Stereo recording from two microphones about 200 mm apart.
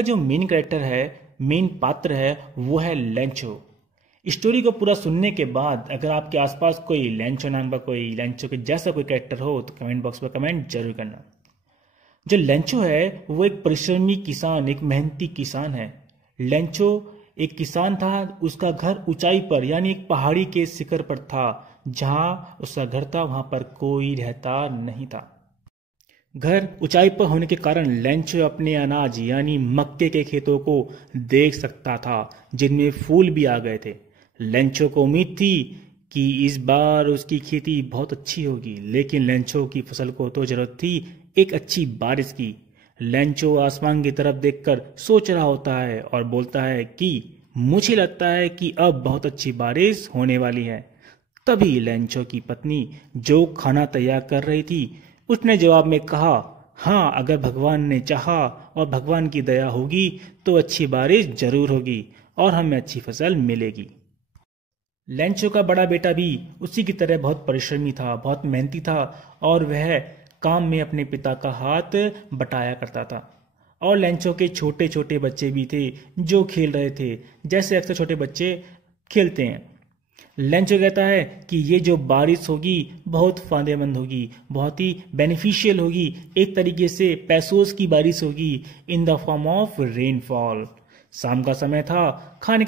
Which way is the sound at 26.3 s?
45° right (ahead or behind).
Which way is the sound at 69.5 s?
40° right (ahead or behind).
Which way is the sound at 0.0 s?
35° right (ahead or behind).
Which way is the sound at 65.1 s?
40° right (ahead or behind).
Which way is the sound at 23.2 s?
35° right (ahead or behind).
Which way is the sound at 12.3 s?
35° right (ahead or behind).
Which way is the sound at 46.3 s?
45° right (ahead or behind).